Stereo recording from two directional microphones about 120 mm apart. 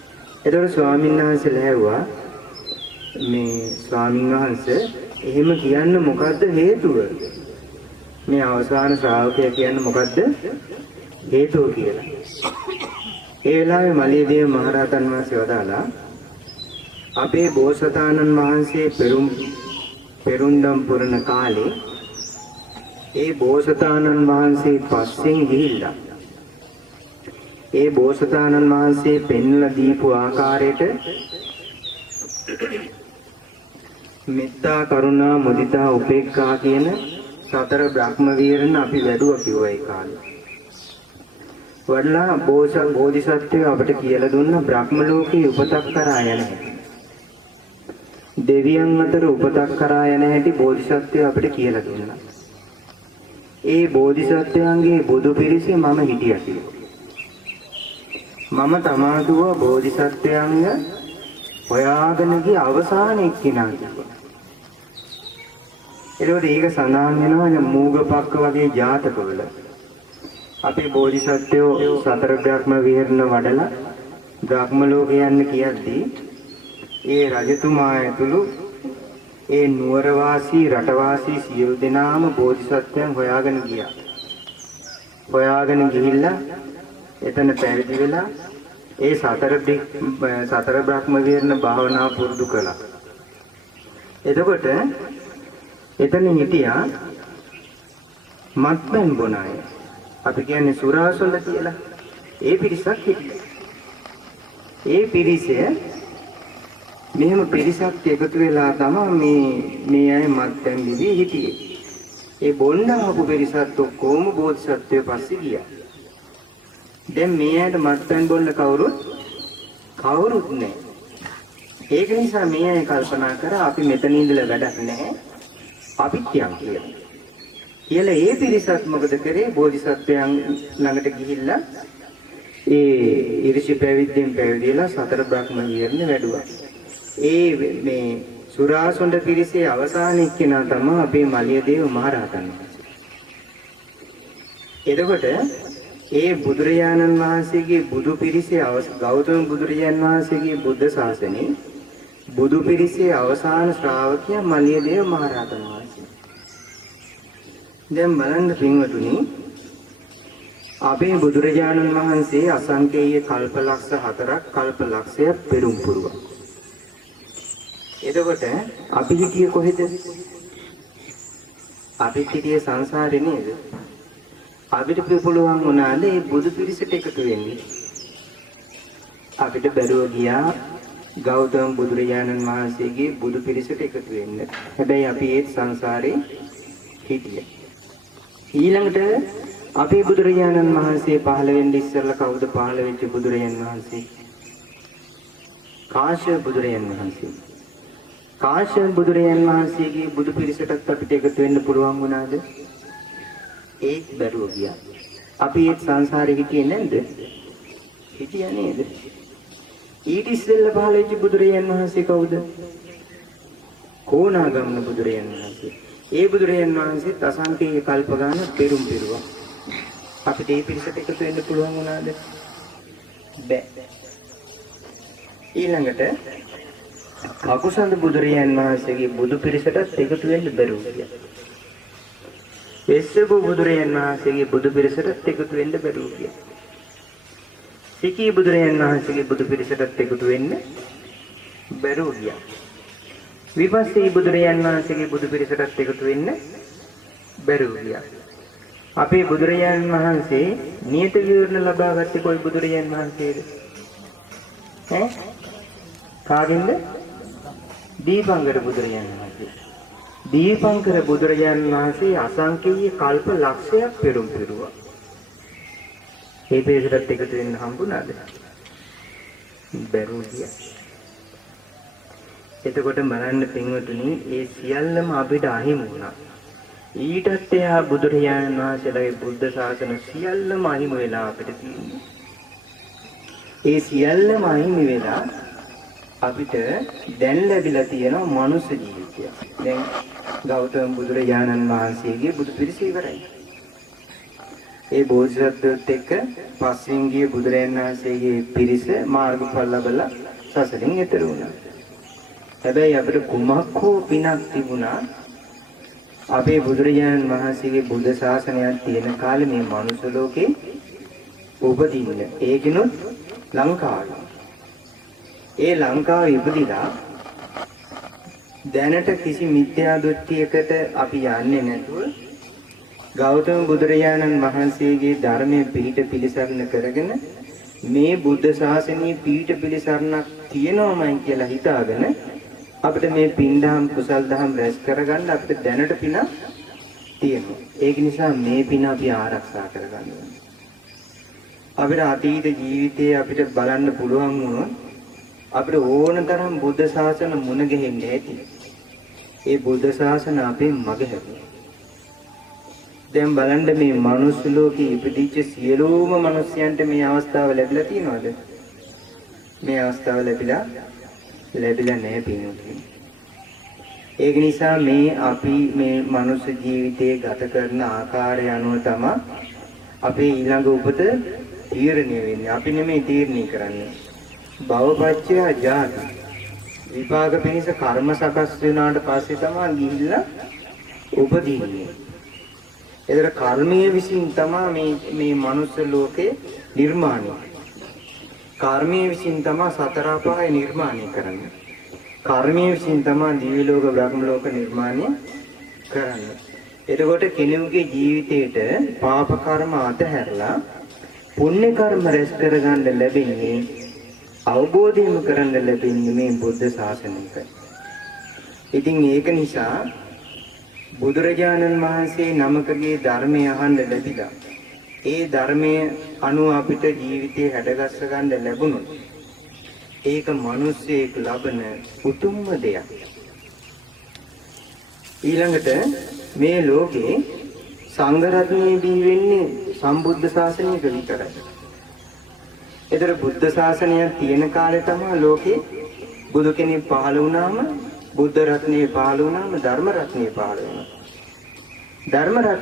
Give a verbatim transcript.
එතකොට ස්වාමීන් වහන්සේලා ඇහුවා මේ ස්වාමීන් වහන්සේ එහෙම කියන්න මොකද්ද හේතුව? මේ අවසාන ශ්‍රාවකයා කියන්නේ මොකද්ද හේතුව කියලා. ඒ වෙලාවේ මලියදේව මහරහතන් වහන්සේ වදාලා අපේ බෝසතාණන් වහන්සේ පෙරුම් පෙරුම්දම් පුරන කාලේ ඒ බෝසතාණන් වහන්සේ පස්සෙන් ගිහිල්ලා ඒ බෝසතාණන් වහන්සේ පෙන්ලා දීපු ආකාරයට මෙත්තා කරුණා මුදිතා උපේක්ඛා කියන සතර බ්‍රහ්ම විහරණ අපි වැඩුවා කිව්වා ඒ කාලේ. වඩලා බෝසත් බෝධිසත්වය අපට කියලා දුන්න බ්‍රහ්ම ලෝකේ උපතක් කරා යන හැටි. දෙවියන් අතර උපතක් කරා යන හැටි බෝධිසත්වය අපට කියලා දුන්නා. ඒ බෝධිසත්වයන්ගේ බුදු පිරිසේ මම හිටියා කියලා. මම තමාදුව බෝධිසත්වයන්ව හොයාගෙන ගිය අවසාන එක්කිනා කිව්වා. ඒකෝද ඒක සඳහන් වෙනවා මූගපක්ක වගේ ජාතකවල. අපේ බෝධිසත්වයෝ සතර බ්‍රහ්ම විහරණ වඩලා බ්‍රහ්ම ලෝක යන්න කියද්දී ඒ රජතුමා ඇතුළු ඒ නුවර වාසී රටවාසී සියලු දෙනාම බෝධිසත්වයන් හොයාගෙන ගියා. හොයාගෙන ගිහිල්ලා එතන පැවිදි වෙලා ඒ සතර සතර බ්‍රහ්ම විහරණ භාවනා පුරුදු කළා. එතකොට එතන හිටියා මත්පැන් බොන අය. අපි කියන්නේ සුරාසොල්ල කියලා. ඒ පිරිසක් හිටියා. ඒ පිරිසේ මෙහෙම පිරිසක් එකතු වෙලා තමයි මේ මේ අය මත්පැන් බිවි හිටියේ. ඒ බොන්න ආපු පිරිසත් ඔක්කොම බෝධිසත්වයේ පස්සේ ගියා. දැන් මේ අයට මත්පැන් බොන්න කවුරුත් කවුරුත් නැහැ. ඒක නිසා මේ අය කල්පනා කරා අපි මෙතන ඉඳලා වැඩක් නැහැ. අපිත් යන් කියලා. කියලා ඒ පිරිසත් මොකද කරේ බෝධිසත්වයන් ළඟට ගිහිල්ලා ඒ ඍෂි පැවිද්දෙන් පැවිදිලා සතර බ්‍රහ්ම විහරණ වැඩුවා. ඒ මේ සුරාසොඬ පිරිසේ අවසාන එක්කෙනා තමයි අපේ මලියදේව මහරහතන් වහන්සේ. එතකොට ඒ බුදුරජාණන් වහන්සේගේ බුදු පිරිසේ ගෞතම බුදුරජාණන් වහන්සේගේ බුද්ධ ශාසනයේ බුදු පිරිසේ අවසාන ශ්‍රාවකයා මලියදේව මහරහතන් වහන්සේ. දැන් බලන්න පින්වතුනි අපේ බුදුරජාණන් වහන්සේ අසංකේය කල්පලක්ෂ හතරක් කල්පලක්ෂයක් පෙරම් පුරුවා. එතකොට අපි හිටියේ කොහෙද? අපි හිටියේ සංසාරේ නේද? අපිට පුළුවන් වුණානේ මේ බුදු පිරිසට එකතු වෙන්නේ. අපිට බැරුව ගියා ගෞතම බුදුරජාණන් වහන්සේගේ බුදු පිරිසට එකතු වෙන්න. හැබැයි අපි ඒ සංසාරේ හිටියා. ඊළඟට අපේ බුදුරජාණන් වහන්සේ පහළ වෙන්න ඉස්සෙල්ලා කවුද පහළ වෙච්ච බුදුරජාණන් වහන්සේ? කාශ්‍යප බුදුරජාණන් වහන්සේ. කාශ්‍යප බුදුරජාණන් වහන්සේගේ බුදු පිරිසටත් අපිට එකතු වෙන්න පුළුවන් වුණාද? ඒත් බැරුව ගියා. අපි ඒ සංසාරේ හිටියේ නැද්ද? හිටියා නේද? ඊට ඉස්සෙල්ලා පහළ වෙච්ච බුදුරජාණන් වහන්සේ කවුද? කොණාගම්න බුදුරජාණන් වහන්සේ. ඒ බුදුරජාණන් වහන්සේත් අසංකේය කල්ප ගාන පෙරම් පිරුවා. අපිට ඒ පිරිසට එකතු වෙන්න පුළුවන් වුණාද? බැ. ඊළඟට අකුසන්ද බුදුරජාණන් වහන්සේගේ බුදු පිරිසටත් එකතු වෙන්න බැරුව ගියා. එස්සබු බුදුරජාණන් වහන්සේගේ බුදු පිරිසටත් එකතු වෙන්න බැරුව ගියා. සිකී බුදුරජාණන් වහන්සේගේ බුදු පිරිසටත් එකතු වෙන්න බැරුව ගියා. විපස්සී බුදුරජාණන් වහන්සේගේ බුදු පිරිසටත් එකතු වෙන්න බැරුව ගියා. අපේ බුදුරජාණන් වහන්සේ නියත විවරණ ලබා ගත්තේ කොයි බුදුරජාණන් වහන්සේද? ඈ කාගෙන්ද? දීපංකර බුදුරජාණන් වහන්සේ. දීපංකර බුදුරජාණන් වහන්සේ අසංකේය කල්ප ලක්ෂයක් පෙරම් පෙරුවා. මේ පිරිසටත් එකතු වෙන්න හම්බුණාද? බැරුව ගියා. එතකොට බලන්න පින්වතුනි, ඒ සියල්ලම අපිට අහිමි වුණා. ඊටත් එහා බුදුරජාණන් වහන්සේලාගේ බුද්ධ ශාසන සියල්ලම අහිමි වෙලා අපිට තියෙන්නේ. ඒ සියල්ලම අහිමි වෙලා අපිට දැන් ලැබිලා තියෙන මනුස්ස ජීවිතය. දැන් ගෞතම බුදුරජාණන් වහන්සේගේ බුදු පිරිස ඉවරයි. ඒ බෝධිසත්වයොත් එක්ක පස්වෙන් ගිය බුදුරජාණන් වහන්සේගේ පිරිස මාර්ගඵල ලැබලා සසරින් එතර වුණා. හැබැයි අපිට කුමක් හෝ පිනක් තිබුණා. අපේ බුදුරජාණන් වහන්සේගේ බුද්ධ ශාසනයක් තියෙන කාලේ මේ මනුස්ස ලෝකේ උපදින්න. ඒකිනුත් ලංකාවේ. ඒ ලංකාවේ ඉපදිලා දැනට කිසි මිත්‍යා දෘෂ්ටියකට අපි යන්නේ නැතුව ගෞතම බුදුරජාණන් වහන්සේගේ ධර්මයේ පිහිට පිළිසරණ කරගෙන මේ බුද්ධ ශාසනයේ පිහිට පිළිසරණක් තියෙනවමයි කියලා හිතාගෙන අපිට මේ පින්දහම් කුසල් දහම් රැස් කරගන්න අපිට දැනට පින තියෙනවා. ඒක නිසා මේ පින අපි ආරක්ෂා කරගන්න ඕනේ. අපිට අතීත ජීවිතයේ අපිට බලන්න පුළුවන් වුණොත් අපිට ඕන තරම් බුද්ධ ශාසන මුණ ගැහෙන්න ඇති. ඒ බුද්ධ ශාසන අපේ මගේ හැදුවා. දැන් බලන්න මේ මනුස්ස ලෝකේ ඉපදිච්ච සියලුම මිනිස්යන්ට මේ අවස්ථාව ලැබිලා තියෙනවද? මේ අවස්ථාව ලැබිලා ලැබිලා නැහැ පින්වතුනි. ඒක නිසා මේ අපි මේ මනුස්ස ජීවිතයේ ගත කරන ආකාරය අනුව තමයි අපේ ඊළඟ උපත තීරණය වෙන්නේ. අපි නෙමෙයි තීරණය කරන්නේ. භවපච්චය ජාති. විපාක පිණිස කර්ම සකස් වෙනාට පස්සේ තමයි ගිහිල්ලා උපදින්නේ. ඒතර කර්මයේ විසින් තමයි මේ මේ මනුස්ස ලෝකේ නිර්මාණය. කර්මයේ විසින් තමයි සතර අපාය නිර්මාණය කරන්නේ. කර්මයේ විසින් තමයි දිව්‍ය ලෝක බ්‍රහ්ම ලෝක නිර්මාණය කරන්නේ. එතකොට කෙනෙකුගේ ජීවිතේට පාප කර්ම අතහැරලා පුණ්‍ය කර්ම රැස් කරගන්න ලැබෙන්නේ අවබෝධයම කරන්න ලැබෙන්නේ මේ බුද්ධ ශාසනයක. ඉතින් ඒක නිසා බුදුරජාණන් වහන්සේ නමකගේ ධර්මය අහන්න ලැබිලා ඒ ධර්මයේ අනුව අපිට ජීවිතේ හැඩගස්ස ගන්න ලැබුණොත් ඒක මිනිස්සෙක් ලබන උතුම්ම දෙයක්. ඊළඟට මේ ලෝකේ සංඝ රත්නයේ දී වෙන්නේ සම්බුද්ධ ශාසනයක විතරයි. ඒතර බුද්ධ ශාසනය තියෙන කාලේ තමයි ලෝකේ බුදු කෙනෙක් පහළ වුණාම බුද්ධ රත්නයේ පහළ වුණාම ධර්ම රත්නයේ පහළ වෙනවා. ධර්ම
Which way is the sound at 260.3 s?
40° left (ahead or behind).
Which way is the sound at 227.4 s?
35° right (ahead or behind).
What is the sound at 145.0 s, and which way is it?
Speech, 55° right (ahead or behind).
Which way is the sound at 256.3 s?
40° left (ahead or behind).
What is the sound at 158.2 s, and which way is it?
A man's voice, 40° right (ahead or behind).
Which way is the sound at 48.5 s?
45° right (ahead or behind).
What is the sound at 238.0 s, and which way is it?
A man's voice, 5° left (ahead or behind).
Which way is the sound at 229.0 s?
20° right (ahead or behind).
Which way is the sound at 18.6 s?
40° right (ahead or behind).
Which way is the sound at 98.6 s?
30° right (ahead or behind).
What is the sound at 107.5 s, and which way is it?
Speech, 45° right (ahead or behind).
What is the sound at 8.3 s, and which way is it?
Speech, 50° right (ahead or behind).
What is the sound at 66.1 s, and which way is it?
Speech, 50° right (ahead or behind).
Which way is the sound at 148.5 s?
45° right (ahead or behind).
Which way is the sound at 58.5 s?
60° right (ahead or behind).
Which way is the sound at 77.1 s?
40° right (ahead or behind).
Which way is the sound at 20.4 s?
50° right (ahead or behind).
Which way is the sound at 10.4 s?
40° right (ahead or behind).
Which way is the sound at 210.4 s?
50° right (ahead or behind).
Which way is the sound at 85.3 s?
40° right (ahead or behind).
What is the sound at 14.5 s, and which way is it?
A man's voice, 60° right (ahead or behind).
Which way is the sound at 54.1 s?
40° right (ahead or behind).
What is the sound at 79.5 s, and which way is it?
Speech, 45° right (ahead or behind).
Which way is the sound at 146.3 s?
40° right (ahead or behind).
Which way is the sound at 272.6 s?
5° left (ahead or behind).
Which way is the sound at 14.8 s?
50° right (ahead or behind).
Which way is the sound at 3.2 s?
45° right (ahead or behind).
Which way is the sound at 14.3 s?
35° right (ahead or behind).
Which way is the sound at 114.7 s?
50° right (ahead or behind).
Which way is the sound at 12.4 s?
25° right (ahead or behind).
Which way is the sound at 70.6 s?
50° right (ahead or behind).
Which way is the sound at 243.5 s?
20° left (ahead or behind).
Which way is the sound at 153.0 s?
45° right (ahead or behind).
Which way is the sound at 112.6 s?
50° right (ahead or behind).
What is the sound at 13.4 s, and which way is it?
Speech, 40° right (ahead or behind).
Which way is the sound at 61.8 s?
45° right (ahead or behind).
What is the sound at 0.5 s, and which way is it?
Speech, 45° right (ahead or behind).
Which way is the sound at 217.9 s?
50° right (ahead or behind).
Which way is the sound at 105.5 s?
55° right (ahead or behind).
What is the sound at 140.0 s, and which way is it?
A man's voice, 55° right (ahead or behind).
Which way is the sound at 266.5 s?
25° left (ahead or behind).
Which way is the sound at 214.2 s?
50° right (ahead or behind).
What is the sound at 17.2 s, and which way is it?
Speech, 45° right (ahead or behind).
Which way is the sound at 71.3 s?
50° right (ahead or behind).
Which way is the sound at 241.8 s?
5° left (ahead or behind).